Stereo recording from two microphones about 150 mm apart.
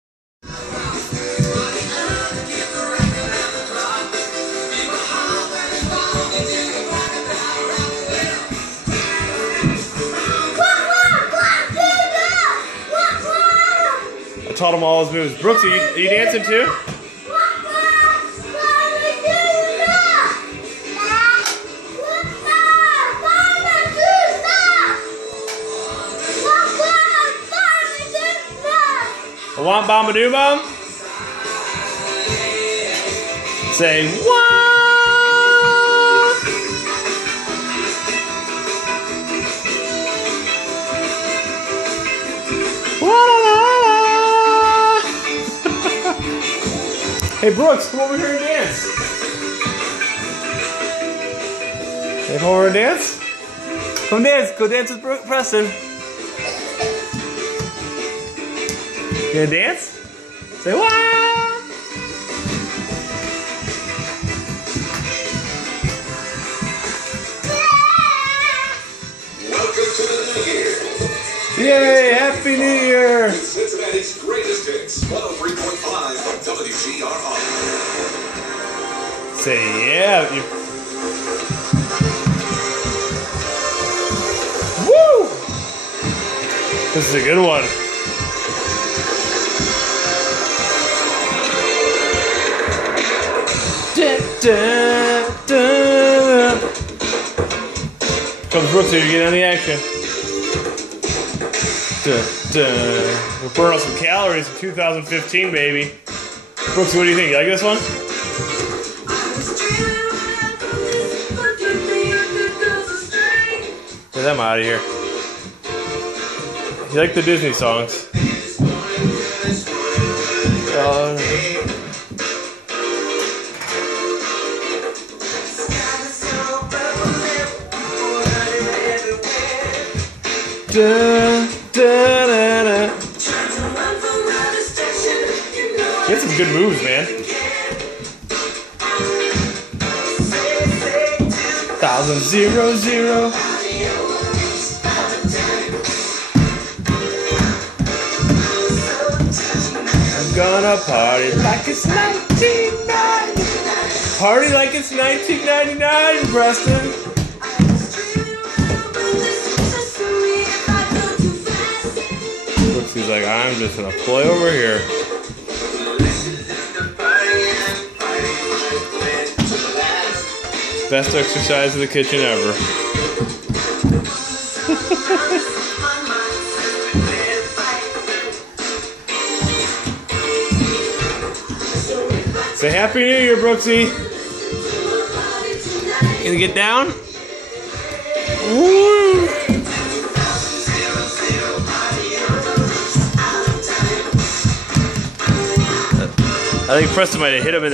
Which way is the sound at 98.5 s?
10° left (ahead or behind).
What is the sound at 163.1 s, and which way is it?
Speech, 15° left (ahead or behind).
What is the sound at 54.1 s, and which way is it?
Speech, 15° left (ahead or behind).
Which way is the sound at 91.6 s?
Centre (ahead or behind).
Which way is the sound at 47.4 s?
15° left (ahead or behind).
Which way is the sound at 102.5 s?
15° left (ahead or behind).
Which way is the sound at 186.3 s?
5° left (ahead or behind).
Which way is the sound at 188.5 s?
5° right (ahead or behind).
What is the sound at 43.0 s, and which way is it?
Music, 5° left (ahead or behind).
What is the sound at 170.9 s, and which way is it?
Speech, 10° left (ahead or behind).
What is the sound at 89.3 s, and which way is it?
Music, 10° left (ahead or behind).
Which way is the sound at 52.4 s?
15° left (ahead or behind).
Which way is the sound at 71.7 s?
15° left (ahead or behind).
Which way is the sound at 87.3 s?
10° left (ahead or behind).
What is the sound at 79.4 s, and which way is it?
Speech, 10° left (ahead or behind).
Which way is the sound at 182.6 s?
10° left (ahead or behind).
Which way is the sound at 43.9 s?
5° left (ahead or behind).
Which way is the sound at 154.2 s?
20° left (ahead or behind).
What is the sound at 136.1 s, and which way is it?
Speech, 15° left (ahead or behind).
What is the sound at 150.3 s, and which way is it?
Music, 15° left (ahead or behind).